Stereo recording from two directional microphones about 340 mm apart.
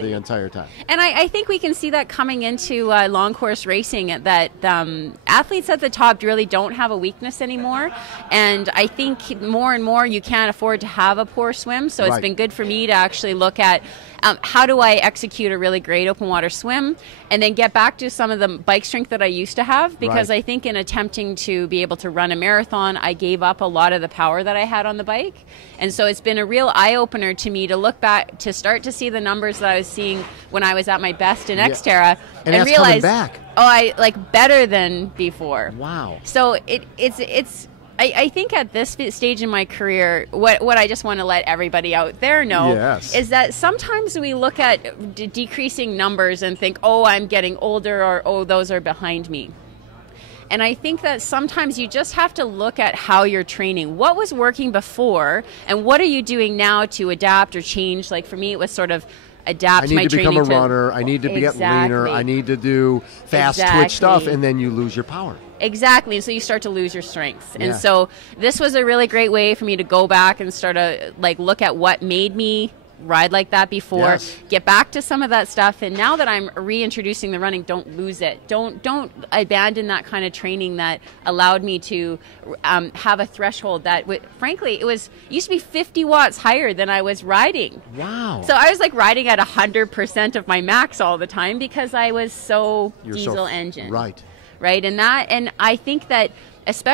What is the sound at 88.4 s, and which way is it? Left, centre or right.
A woman's voice, right.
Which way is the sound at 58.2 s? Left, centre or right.
Right.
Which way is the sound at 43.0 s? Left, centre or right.
Right.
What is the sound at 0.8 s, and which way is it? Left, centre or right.
A woman's voice, right.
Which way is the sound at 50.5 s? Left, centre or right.
Right.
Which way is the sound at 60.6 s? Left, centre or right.
Left.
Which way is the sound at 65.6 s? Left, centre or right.
Right.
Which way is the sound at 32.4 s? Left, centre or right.
Left.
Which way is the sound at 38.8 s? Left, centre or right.
Right.